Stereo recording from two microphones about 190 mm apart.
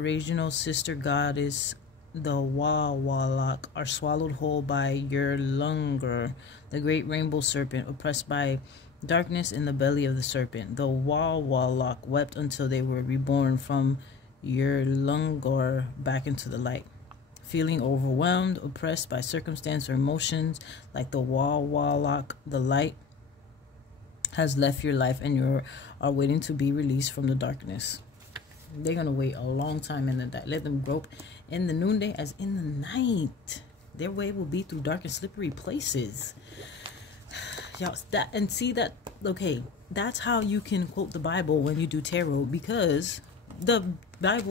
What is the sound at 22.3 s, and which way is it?
Speech, 65° left (ahead or behind).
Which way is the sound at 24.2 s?
65° left (ahead or behind).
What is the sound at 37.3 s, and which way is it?
A woman's voice, 65° left (ahead or behind).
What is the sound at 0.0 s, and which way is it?
Speech, 70° left (ahead or behind).